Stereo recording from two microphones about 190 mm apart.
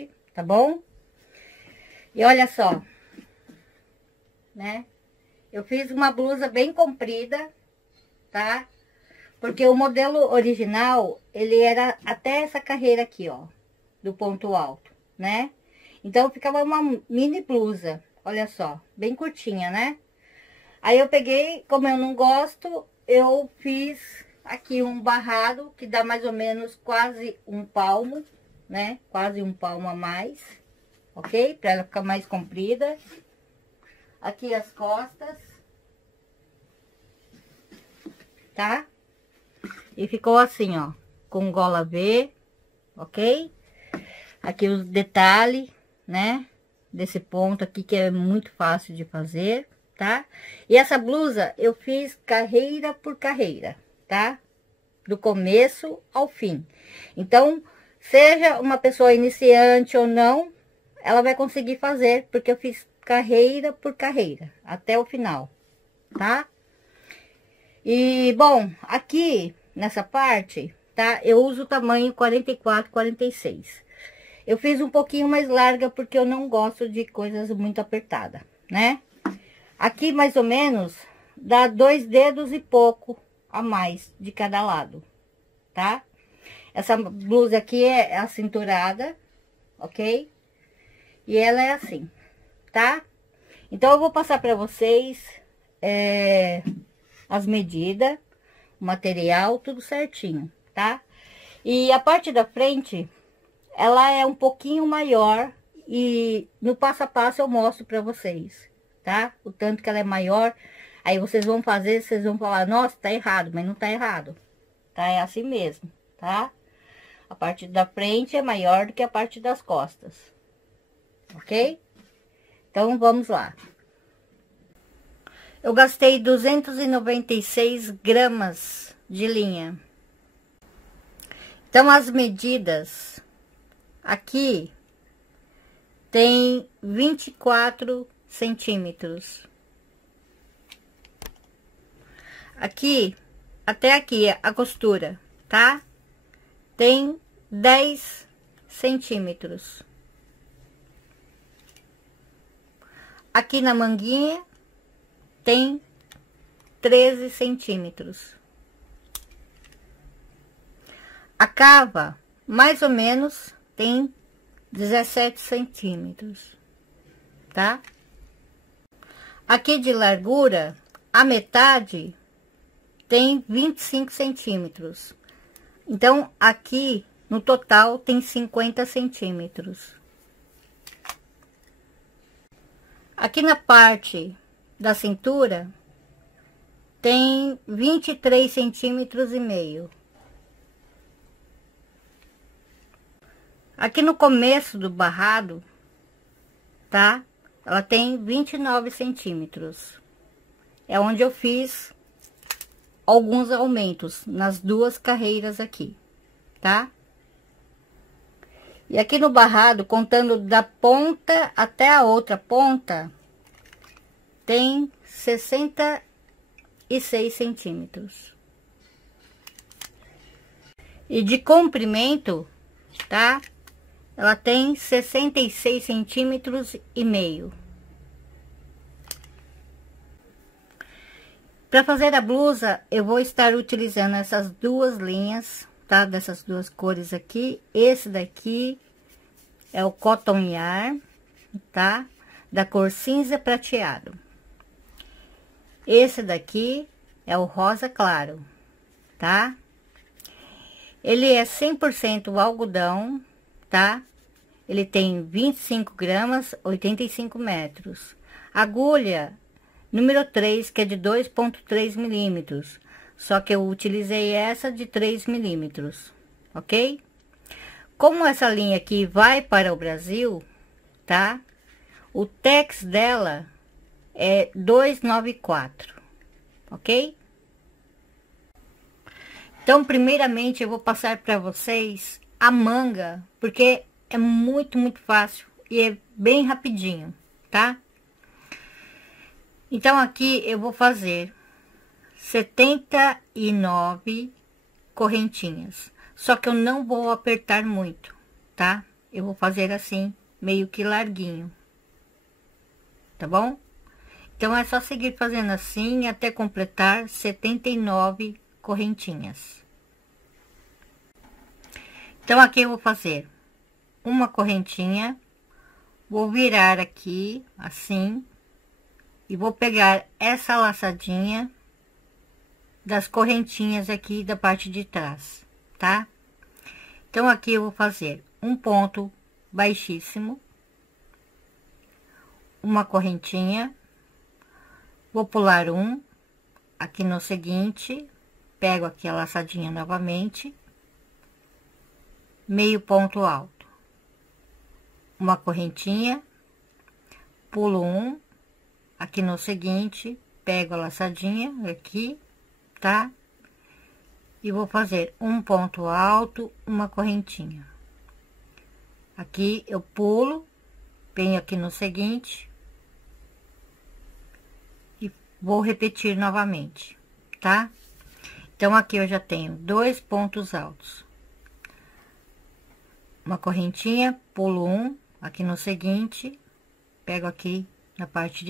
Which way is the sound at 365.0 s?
5° right (ahead or behind).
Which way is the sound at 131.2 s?
15° right (ahead or behind).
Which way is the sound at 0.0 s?
10° right (ahead or behind).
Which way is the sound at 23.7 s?
10° right (ahead or behind).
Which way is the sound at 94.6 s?
5° right (ahead or behind).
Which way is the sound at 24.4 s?
5° right (ahead or behind).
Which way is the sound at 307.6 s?
5° right (ahead or behind).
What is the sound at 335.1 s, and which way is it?
Speech, 5° right (ahead or behind).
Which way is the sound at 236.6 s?
15° right (ahead or behind).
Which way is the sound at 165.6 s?
10° right (ahead or behind).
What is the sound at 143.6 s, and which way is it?
Speech, 10° right (ahead or behind).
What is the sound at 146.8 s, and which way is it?
A woman's voice, 15° right (ahead or behind).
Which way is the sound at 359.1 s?
10° right (ahead or behind).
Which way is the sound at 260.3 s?
10° right (ahead or behind).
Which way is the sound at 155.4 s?
15° right (ahead or behind).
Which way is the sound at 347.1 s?
5° right (ahead or behind).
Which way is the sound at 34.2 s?
10° right (ahead or behind).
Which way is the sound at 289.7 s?
5° right (ahead or behind).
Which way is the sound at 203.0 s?
20° right (ahead or behind).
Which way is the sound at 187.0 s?
20° right (ahead or behind).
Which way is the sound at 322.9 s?
10° right (ahead or behind).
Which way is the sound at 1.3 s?
10° right (ahead or behind).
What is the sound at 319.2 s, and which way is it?
Speech, 5° right (ahead or behind).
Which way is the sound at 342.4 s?
10° right (ahead or behind).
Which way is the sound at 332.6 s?
5° right (ahead or behind).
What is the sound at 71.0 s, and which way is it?
Speech, 5° right (ahead or behind).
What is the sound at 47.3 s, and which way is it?
Speech, 5° right (ahead or behind).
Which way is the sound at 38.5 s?
5° right (ahead or behind).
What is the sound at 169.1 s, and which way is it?
Speech, 20° right (ahead or behind).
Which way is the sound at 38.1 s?
5° left (ahead or behind).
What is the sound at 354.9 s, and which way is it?
Speech, 10° right (ahead or behind).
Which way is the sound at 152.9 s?
15° right (ahead or behind).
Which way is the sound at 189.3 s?
15° right (ahead or behind).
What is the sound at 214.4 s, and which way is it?
Speech, 15° right (ahead or behind).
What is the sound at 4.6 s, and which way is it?
Speech, centre (ahead or behind).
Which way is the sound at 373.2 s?
5° right (ahead or behind).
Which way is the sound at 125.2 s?
5° right (ahead or behind).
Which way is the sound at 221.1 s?
10° right (ahead or behind).